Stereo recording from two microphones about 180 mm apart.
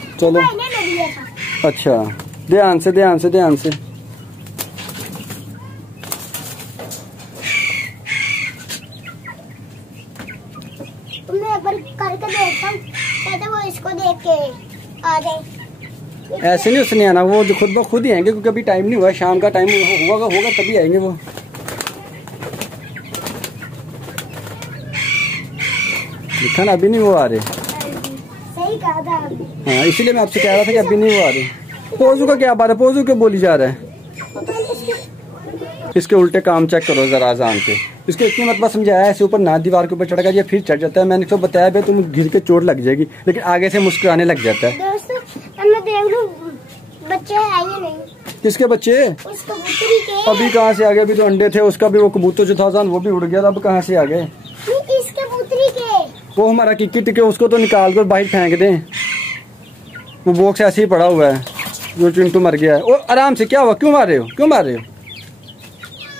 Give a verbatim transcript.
चलो अच्छा, ध्यान से ध्यान से ध्यान से। मैं एक बार करके देखता हूँ, कहते वो इसको देख के आ जाए। ऐसे नहीं उसने आना, वो खुद ब खुद ही आएंगे, क्योंकि अभी टाइम नहीं हुआ, शाम का टाइम होगा होगा तभी आएंगे वो। लिखा ना, अभी नहीं वो आ रहे। सही कहा था आपने। हाँ, इसीलिए मैं आपसे कह रहा था कि अभी नहीं वो आ रहे। पोजू का क्या बात है, पोजू क्यों बोली जा रहा है? इसके उल्टे काम चेक करो जरा आजान के। इसको इतनी मतलब समझाया ऐसे ऊपर ना दीवार के ऊपर चढ़ गया, फिर चढ़ जाता है। मैंने इसको बताया भाई तुम गिर के चोट लग जाएगी, लेकिन आगे से मुस्कुराने लग जाता है। दोस्तों मैं देख लूं, बच्चे है ये नहीं। किसके बच्चे? उस कबूतरी के। अभी कहाँ से आ गए? अभी तो अंडे थे, उसका भी वो कबूतर जो था आजान वो भी उड़ गया। अब कहाँ से आ गए? इस कबूतरी के। वो हमारा किक्की टिके, उसको तो निकाल कर बाहर फेंक दें। वो बॉक्स ऐसे ही पड़ा हुआ है जो चिंटू मर गया है। और आराम से, क्या हुआ? क्यों मार रहे हो? क्यों मार रहे हो?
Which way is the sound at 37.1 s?
5° left (ahead or behind).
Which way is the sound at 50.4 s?
Centre (ahead or behind).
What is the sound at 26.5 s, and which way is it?
A man's voice, 15° left (ahead or behind).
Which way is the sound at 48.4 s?
20° left (ahead or behind).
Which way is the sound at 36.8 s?
20° left (ahead or behind).